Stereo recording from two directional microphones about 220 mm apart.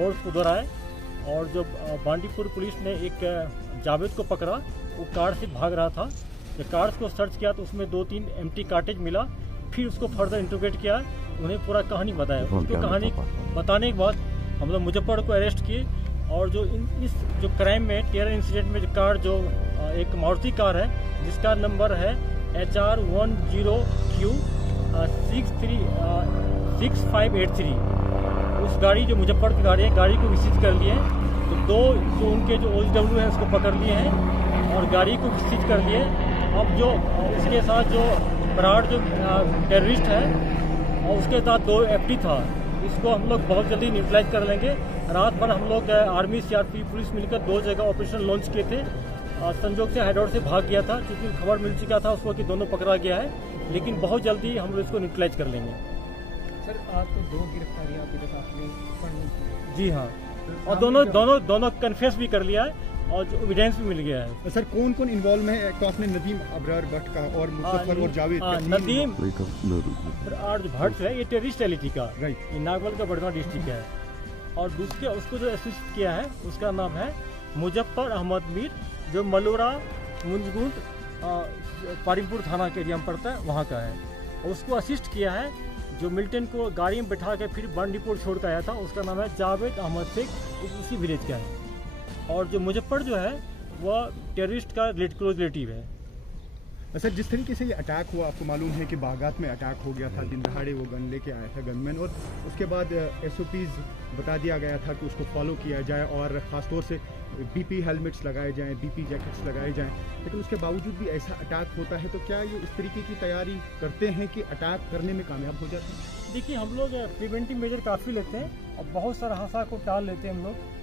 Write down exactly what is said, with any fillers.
Force उधर आए और जब बांडीपुर पुलिस ने एक जावेद को पकड़ा, वो कार से भाग रहा था। जब कार को सर्च किया तो उसमें दो तीन एम्प्टी कार्टेज मिला। फिर उसको फर्दर इंटरोगेट किया, उन्हें पूरा कहानी बताया। उसको कहानी बताने के बाद हम लोग मुजफ्फर को अरेस्ट किए और जो इन इस जो क्राइम में टेरर इंसिडेंट में जो कार जो एक मारुति कार है जिसका नंबर है H R one zero Q six three six five eight three, उस गाड़ी जो मुजफ्फर की गाड़ी है, गाड़ी को विजिट कर लिए। तो दो जो उनके जो ओ एस डब्ल्यू है उसको पकड़ लिए हैं और गाड़ी को विजिट कर लिए। अब जो उसके साथ जो फरार जो टेररिस्ट है और उसके साथ दो एफ डी था, इसको हम लोग बहुत जल्दी न्यूट्रलाइज कर लेंगे। रात भर हम लोग आर्मी, सीआरपी, पुलिस मिलकर दो जगह ऑपरेशन लॉन्च किए थे। संजोग से हैडोर से भाग गया था, क्योंकि खबर मिल चुका था उसको कि दोनों पकड़ा गया है, लेकिन बहुत जल्दी हम लोग इसको न्यूट्रलाइज कर लेंगे। सर आज तो दो गिरफ्तारियां अभी तक आपने? जी हाँ, और दोनों दोनों दोनों कन्फेस भी कर लिया है और जो एविडेंस भी मिल गया है। सर कौन कौन इन्वॉल्व है? एक तो आपने नदीम अबरार भट्ट का और मुजफ्फर और जावेद। नदीम अबरार भट्ट है, ये टेररिस्ट का, ये नागौर का बड़गांव डिस्ट्रिक्ट है। और दूसरे उसको जो असिस्ट किया है उसका नाम है मुजफ्फर अहमद मीर, जो मलोरा मुंजगुंड पारिमपुर थाना के एरिया में पड़ता है, वहाँ का है। और उसको असिस्ट किया है जो मिल्टन को गाड़ी में बैठा के फिर बांडीपुर छोड़ कर आया था, उसका नाम है जावेद अहमद शेख, उसी विलेज का है। और जो मुजफ्फर जो है वह टेररिस्ट का क्लोज रिलेटिव है। सर जिस तरीके से ये अटैक हुआ, आपको मालूम है कि बागात में अटैक हो गया था, दिन दहाड़े वो गन लेके आया था गनमैन, और उसके बाद एस ओ पीज़ बता दिया गया था कि उसको फॉलो किया जाए और ख़ासतौर से बीपी हेलमेट्स लगाए जाएं, बीपी जैकेट्स लगाए जाएं, लेकिन उसके बावजूद भी ऐसा अटैक होता है। तो क्या ये इस तरीके की तैयारी करते हैं कि अटैक करने में कामयाब हो जाते हैं? देखिए, हम लोग प्रिवेंटिव मेजर काफ़ी लेते हैं और बहुत सारा हादसा को टाल लेते हैं हम लोग।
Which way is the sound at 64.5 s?
40° left (ahead or behind).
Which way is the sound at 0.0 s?
10° left (ahead or behind).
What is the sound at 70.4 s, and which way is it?
A man's voice, 5° left (ahead or behind).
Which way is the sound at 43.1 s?
5° left (ahead or behind).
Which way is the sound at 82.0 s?
5° left (ahead or behind).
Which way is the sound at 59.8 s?
10° left (ahead or behind).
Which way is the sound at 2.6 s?
10° left (ahead or behind).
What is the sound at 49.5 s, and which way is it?
Speech, 10° left (ahead or behind).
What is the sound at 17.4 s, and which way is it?
Speech, 5° left (ahead or behind).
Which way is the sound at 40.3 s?
40° left (ahead or behind).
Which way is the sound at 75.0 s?
5° left (ahead or behind).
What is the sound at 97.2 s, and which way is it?
Speech, 45° left (ahead or behind).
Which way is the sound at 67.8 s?
45° left (ahead or behind).